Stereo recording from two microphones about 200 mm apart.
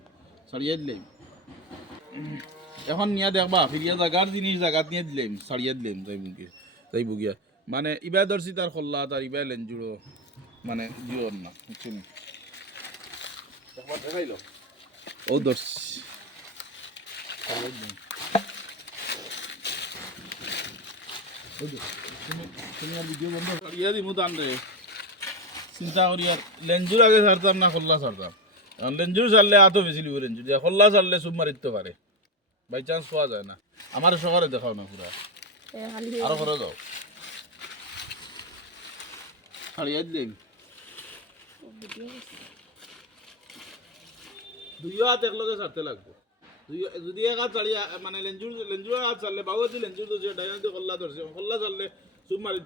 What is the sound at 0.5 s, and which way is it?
A man's voice, 30° right (ahead or behind).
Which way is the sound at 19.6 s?
55° left (ahead or behind).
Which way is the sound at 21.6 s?
65° left (ahead or behind).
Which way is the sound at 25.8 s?
35° right (ahead or behind).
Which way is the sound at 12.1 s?
60° left (ahead or behind).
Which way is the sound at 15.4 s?
60° right (ahead or behind).